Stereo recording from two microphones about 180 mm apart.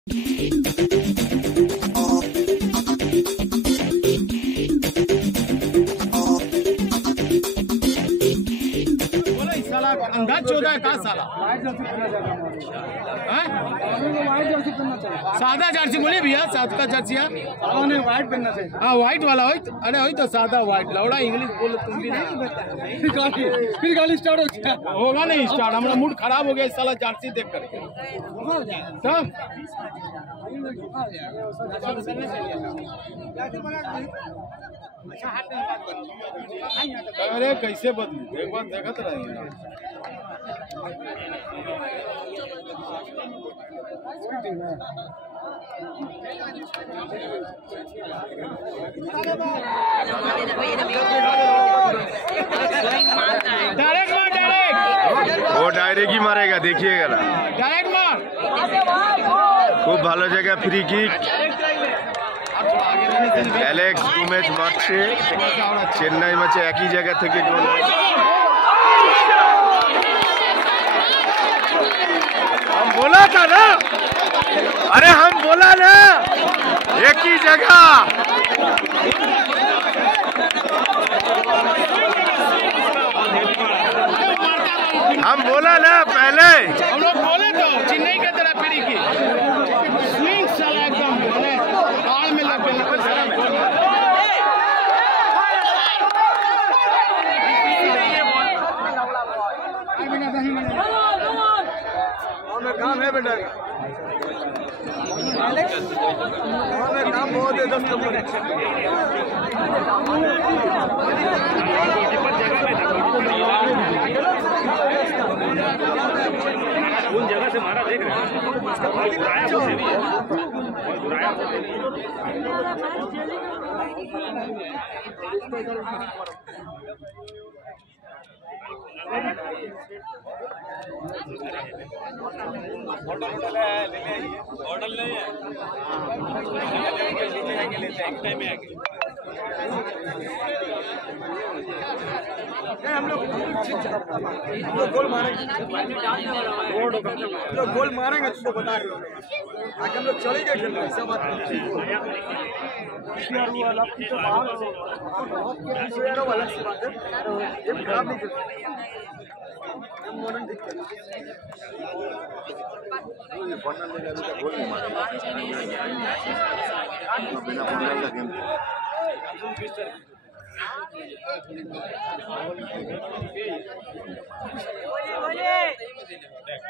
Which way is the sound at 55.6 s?
Centre (ahead or behind).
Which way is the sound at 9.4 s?
70° left (ahead or behind).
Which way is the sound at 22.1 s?
65° left (ahead or behind).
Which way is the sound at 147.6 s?
35° left (ahead or behind).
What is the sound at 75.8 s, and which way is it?
Speech, 15° right (ahead or behind).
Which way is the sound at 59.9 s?
5° left (ahead or behind).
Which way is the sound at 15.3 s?
70° left (ahead or behind).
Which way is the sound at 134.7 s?
40° left (ahead or behind).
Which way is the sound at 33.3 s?
60° left (ahead or behind).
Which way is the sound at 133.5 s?
65° left (ahead or behind).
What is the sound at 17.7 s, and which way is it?
A man's voice, 65° right (ahead or behind).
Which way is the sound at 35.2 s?
60° left (ahead or behind).